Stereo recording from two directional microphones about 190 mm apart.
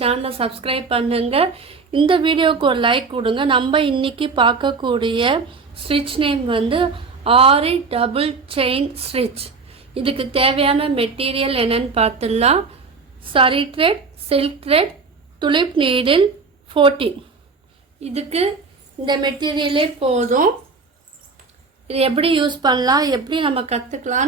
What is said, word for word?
சேனலை சப்ஸ்கிரைப் பண்ணுங்க. இந்த வீடியோக்கு ஒரு லைக் கொடுங்க. நம்ம இன்னைக்கு பார்க்கக்கூடிய ஸ்டிச் நேம் வந்து ஆரி டபுள் செயின் ஸ்டிச். இதுக்கு தேவையான மெட்டீரியல் என்னன்னு பார்த்துடலாம். சரி thread, silk thread, tulip needle fourteen. இதுக்கு இந்த மெட்டீரியலே போதும். இது எப்படி யூஸ் பண்ணலாம், எப்படி நம்ம கற்றுக்கலாம்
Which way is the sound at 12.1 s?
35° right (ahead or behind).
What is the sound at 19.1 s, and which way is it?
Speech, 25° right (ahead or behind).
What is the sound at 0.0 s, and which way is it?
A woman's voice, 30° right (ahead or behind).